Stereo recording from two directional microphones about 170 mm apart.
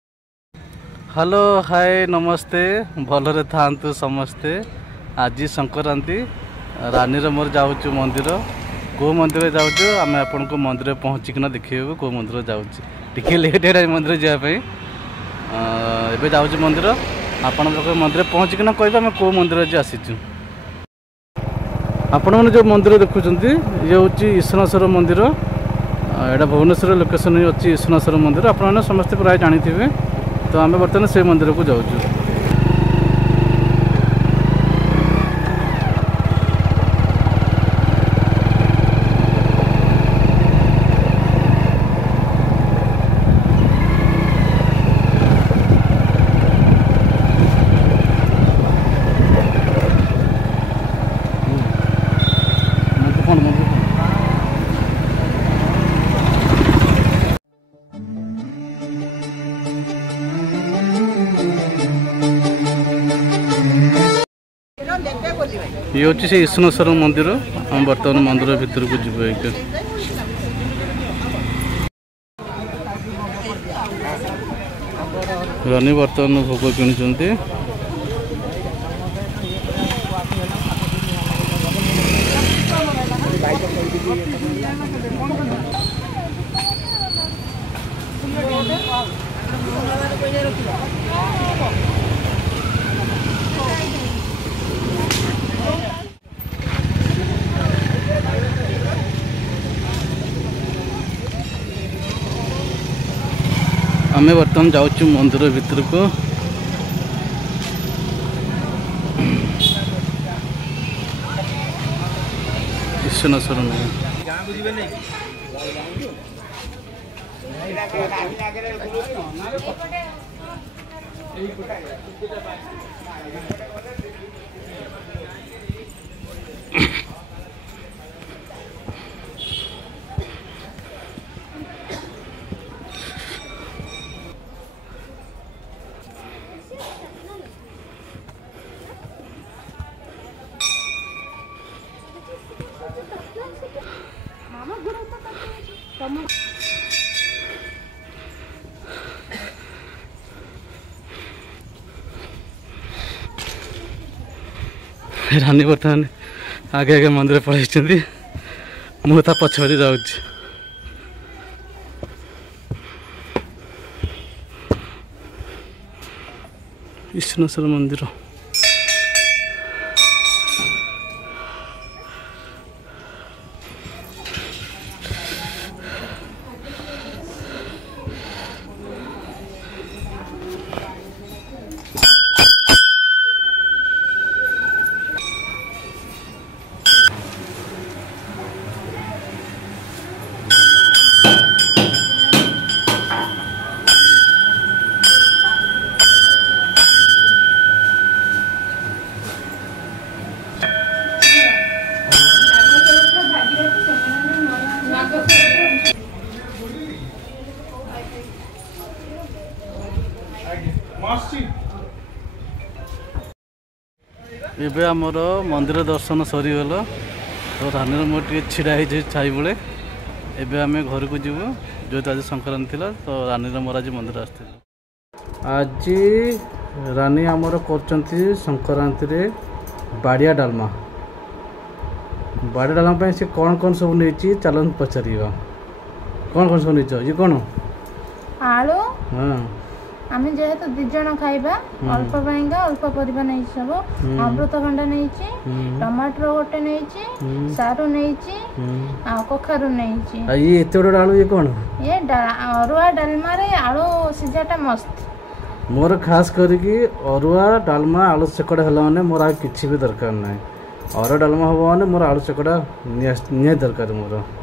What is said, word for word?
Hello hi नमस्ते भलरे थांतु समस्ते। आज संक्रांति रानी मोर जाऊँ मंदिर को मंदिर जाऊँ आम आपन को मंदिर पहुँचिकिना देखिए को मंदिर जाऊँ टे लेट है मंदिर जावाई एवं जाऊँ मंदिर आपण मंदिर पहुँचिकिना कह आम को मंदिर आसीचु। आपण मैंने जो मंदिर देखुं ये हूँ ईश्वरेश्वर मंदिर यहाँ भुवनेश्वर लोकेशन ही अच्छी ईश्वरेश्वर मंदिर आपने समस्ते प्राय जानी थे। तो आम बर्तमान से मंदिर को जाऊँ ये हूँ से ईश्वरेश्वर मंदिर हम बर्तमान मंदिर भीतर को जीव रानी बर्तमान भोग किणुंट आम बर्तमान जाऊँ मंदिर भीतर को ईश्वरेश्वर रानी बर्तमान आगे आगे मंदिर पलि मुझे पछे जाऊँ। ईश्वरेश्वर मंदिर एबे आमर मंदिर दर्शन सरीगल तो रानी मोर टे छिड़ा छाई बेले एबे आम घर को जीवु जो आज संक्रांति थी तो रानी मोर आज मंदिर आसते आज रानी आमर कर संक्रांति रे बाड़िया डालमा बाड़िया डालमा से कौन कौन सब नहीं चलन पचार कौन कौन सब नहीं ये कौन आलू हाँ आम जेहेतु दिज खाइबा अल्प पाइंगा अल्प परिबा नहीं सब अमृतभंडा नहीं टमाटर गोटे नहीं सारू नहीं आ कखारू नहीं आ ये एते बड़ आलू ये कोन ये अरुआ डालमा रे आलू सिजाटा मस्त मोर खास करके अरुआ डालमा आलू चकड़ा हला माने मोर आ किछि भी दरकार नै अरुआ डालमा हो माने मोर आलू चकड़ा निया दरकार मोर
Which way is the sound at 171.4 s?
Centre (ahead or behind).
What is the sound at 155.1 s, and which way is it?
Speech, 5° left (ahead or behind).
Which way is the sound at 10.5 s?
15° left (ahead or behind).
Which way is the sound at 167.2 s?
5° left (ahead or behind).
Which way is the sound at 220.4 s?
Centre (ahead or behind).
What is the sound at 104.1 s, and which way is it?
Speech, centre (ahead or behind).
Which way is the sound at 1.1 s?
15° left (ahead or behind).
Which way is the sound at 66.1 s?
5° left (ahead or behind).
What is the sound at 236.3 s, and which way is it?
Speech, 15° left (ahead or behind).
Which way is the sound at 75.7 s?
5° right (ahead or behind).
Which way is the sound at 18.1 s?
15° left (ahead or behind).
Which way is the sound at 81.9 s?
60° left (ahead or behind).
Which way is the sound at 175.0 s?
5° left (ahead or behind).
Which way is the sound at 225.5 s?
10° left (ahead or behind).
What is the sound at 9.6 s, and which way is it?
Speech, centre (ahead or behind).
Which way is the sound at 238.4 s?
15° left (ahead or behind).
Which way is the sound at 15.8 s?
15° left (ahead or behind).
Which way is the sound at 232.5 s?
15° left (ahead or behind).